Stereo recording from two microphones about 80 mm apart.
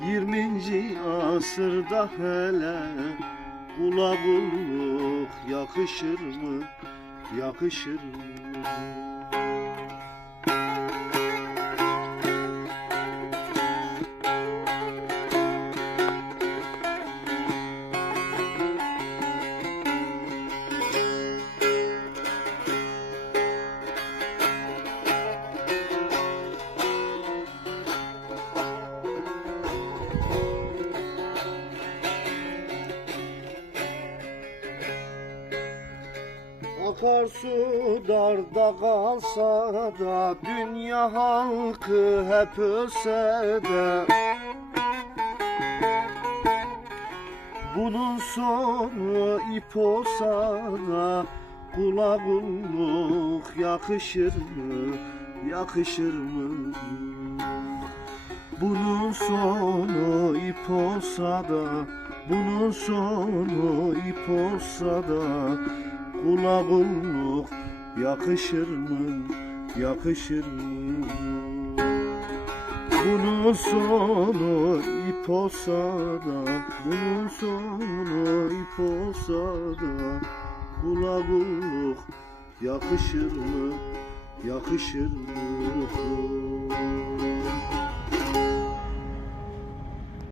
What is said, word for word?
yirminci asırda hele kula kulluk yakışır mı, yakışır mı? Akarsu darda kalsa da, dünya halkı hep ölse de, bunun sonu ip olsa da, kula kulluk yakışır mı, yakışır mı? Bunun sonu ip olsa da, bunun sonu ip olsa da, kula kulluk yakışır mı, yakışır mı? Bunun sonu ip olsa da, bunun sonu ip olsa da, kula kulluk yakışır mı, yakışır mı?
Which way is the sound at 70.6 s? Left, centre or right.
Centre.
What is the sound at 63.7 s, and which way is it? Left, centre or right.
Speech, centre.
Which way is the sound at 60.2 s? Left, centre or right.
Centre.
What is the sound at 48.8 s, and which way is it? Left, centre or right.
Music, centre.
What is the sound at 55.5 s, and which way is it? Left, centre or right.
Speech, centre.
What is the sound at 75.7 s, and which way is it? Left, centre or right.
Music, centre.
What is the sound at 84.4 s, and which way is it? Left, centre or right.
Music, left.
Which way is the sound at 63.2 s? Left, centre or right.
Left.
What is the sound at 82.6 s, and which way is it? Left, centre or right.
Speech, left.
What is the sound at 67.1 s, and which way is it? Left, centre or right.
Speech, centre.